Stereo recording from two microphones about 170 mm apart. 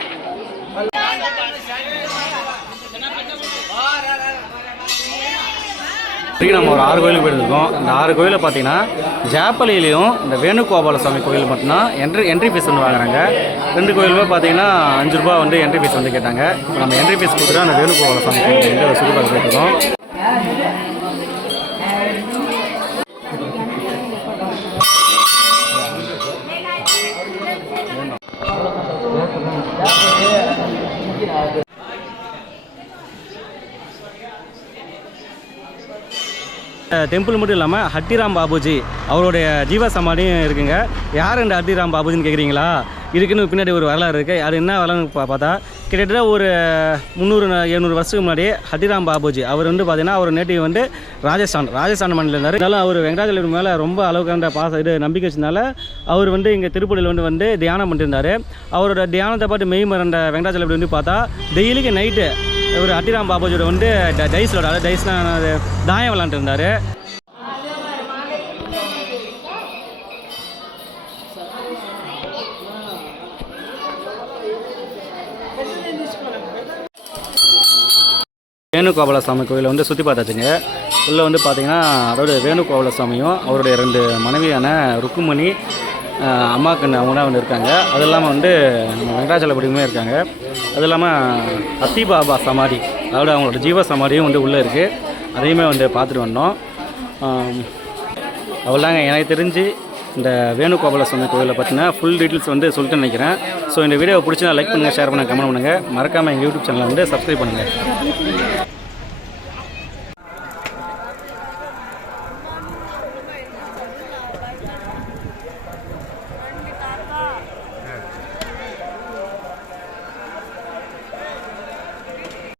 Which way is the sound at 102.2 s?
5° right (ahead or behind).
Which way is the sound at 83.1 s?
5° left (ahead or behind).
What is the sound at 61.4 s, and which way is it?
Speech, centre (ahead or behind).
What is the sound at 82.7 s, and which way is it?
Speech, 15° left (ahead or behind).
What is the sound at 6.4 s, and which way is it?
A man's voice, centre (ahead or behind).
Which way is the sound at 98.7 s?
Centre (ahead or behind).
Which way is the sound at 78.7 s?
Centre (ahead or behind).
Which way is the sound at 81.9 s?
Centre (ahead or behind).